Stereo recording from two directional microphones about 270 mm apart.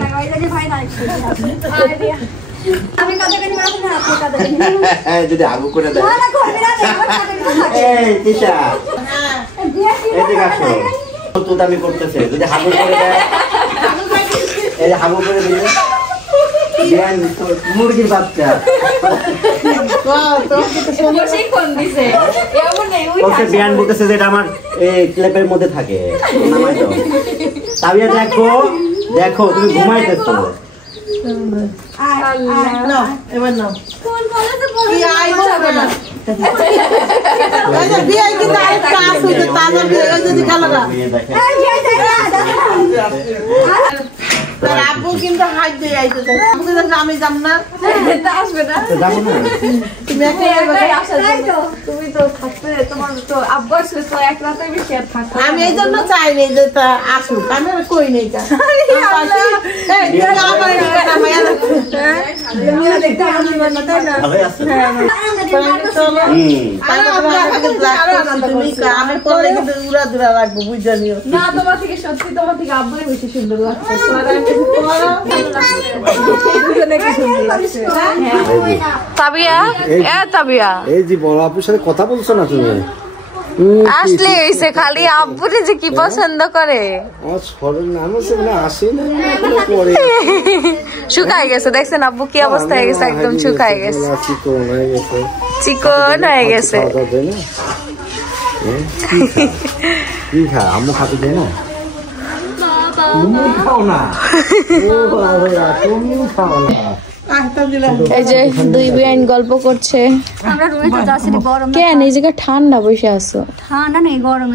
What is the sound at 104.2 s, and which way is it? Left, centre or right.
A woman's voice, centre.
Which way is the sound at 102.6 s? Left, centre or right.
Left.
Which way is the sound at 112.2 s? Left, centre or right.
Centre.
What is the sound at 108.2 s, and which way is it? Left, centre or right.
A woman's voice, centre.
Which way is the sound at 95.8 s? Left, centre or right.
Centre.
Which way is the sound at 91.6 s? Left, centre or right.
Centre.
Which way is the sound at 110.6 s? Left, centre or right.
Right.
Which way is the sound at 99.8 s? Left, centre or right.
Centre.